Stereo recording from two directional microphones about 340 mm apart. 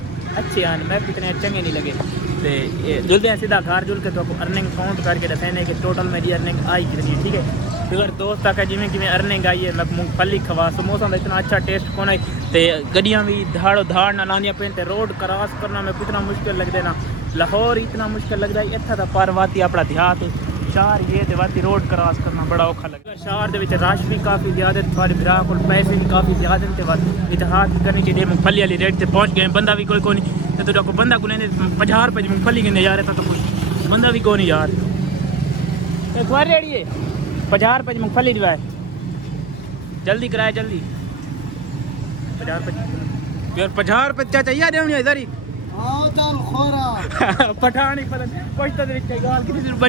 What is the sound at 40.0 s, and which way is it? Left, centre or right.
Speech, centre.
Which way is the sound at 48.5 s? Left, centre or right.
Centre.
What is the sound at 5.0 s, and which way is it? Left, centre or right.
Speech, centre.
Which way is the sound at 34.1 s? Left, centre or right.
Centre.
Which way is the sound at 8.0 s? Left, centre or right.
Left.